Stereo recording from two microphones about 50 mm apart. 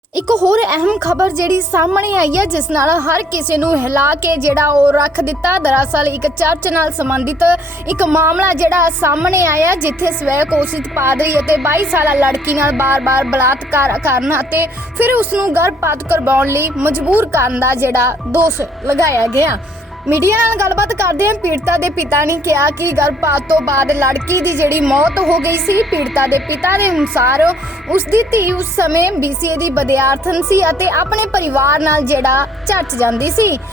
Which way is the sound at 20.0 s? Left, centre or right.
Right.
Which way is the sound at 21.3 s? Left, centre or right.
Right.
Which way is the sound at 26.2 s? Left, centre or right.
Right.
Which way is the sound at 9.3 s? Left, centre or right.
Right.